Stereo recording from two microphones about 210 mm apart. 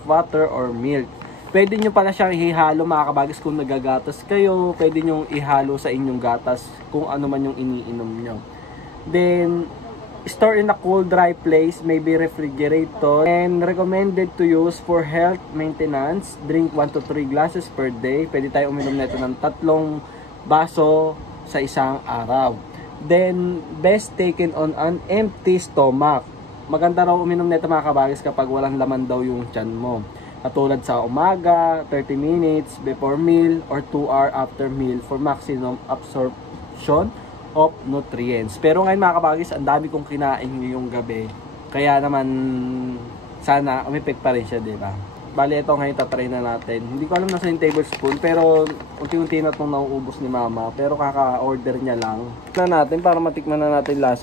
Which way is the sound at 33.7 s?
5° right (ahead or behind).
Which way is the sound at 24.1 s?
15° right (ahead or behind).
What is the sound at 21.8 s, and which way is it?
Speech, 10° right (ahead or behind).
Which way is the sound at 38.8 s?
10° right (ahead or behind).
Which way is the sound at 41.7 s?
10° right (ahead or behind).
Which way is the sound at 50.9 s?
15° right (ahead or behind).